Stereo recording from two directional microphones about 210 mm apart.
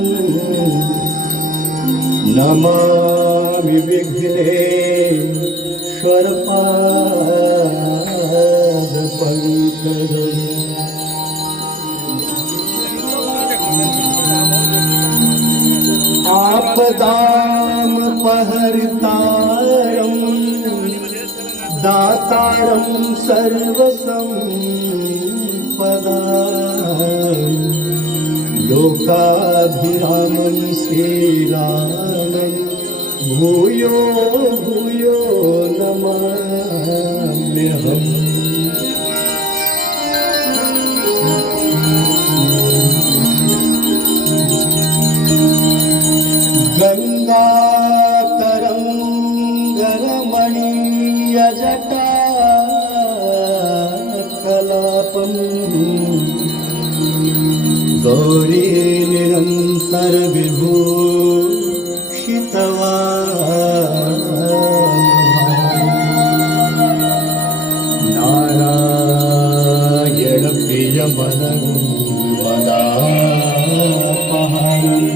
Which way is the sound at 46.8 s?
40° right (ahead or behind).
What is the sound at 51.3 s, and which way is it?
Music, 45° right (ahead or behind).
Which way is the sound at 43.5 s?
40° right (ahead or behind).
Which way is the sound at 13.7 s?
35° right (ahead or behind).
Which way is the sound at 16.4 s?
40° right (ahead or behind).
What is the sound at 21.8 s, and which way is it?
Music, 35° right (ahead or behind).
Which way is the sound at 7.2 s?
45° right (ahead or behind).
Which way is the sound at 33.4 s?
35° right (ahead or behind).